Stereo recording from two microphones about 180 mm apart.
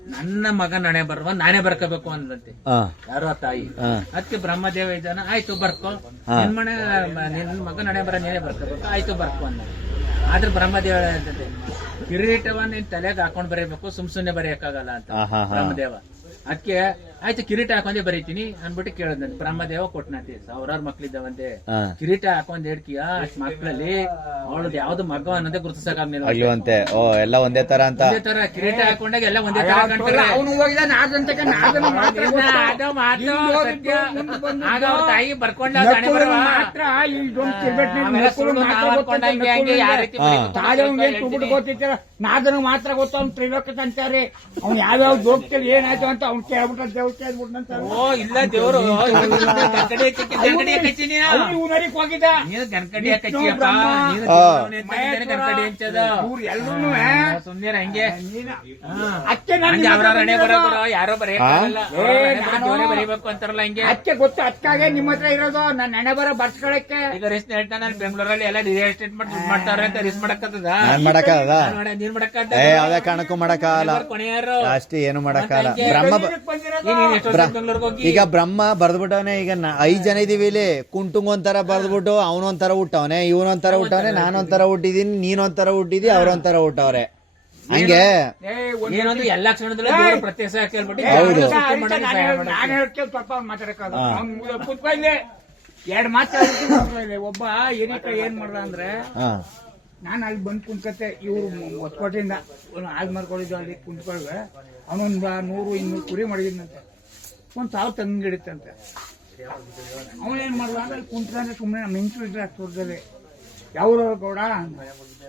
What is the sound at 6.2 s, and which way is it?
A man's voice, 45° right (ahead or behind).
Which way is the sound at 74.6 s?
60° right (ahead or behind).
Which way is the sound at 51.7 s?
25° right (ahead or behind).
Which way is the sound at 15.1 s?
60° right (ahead or behind).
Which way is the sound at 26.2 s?
60° right (ahead or behind).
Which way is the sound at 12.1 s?
10° right (ahead or behind).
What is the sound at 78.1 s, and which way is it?
Speech, 60° right (ahead or behind).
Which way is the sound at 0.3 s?
10° right (ahead or behind).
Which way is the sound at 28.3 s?
15° right (ahead or behind).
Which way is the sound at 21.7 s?
55° right (ahead or behind).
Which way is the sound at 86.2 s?
55° right (ahead or behind).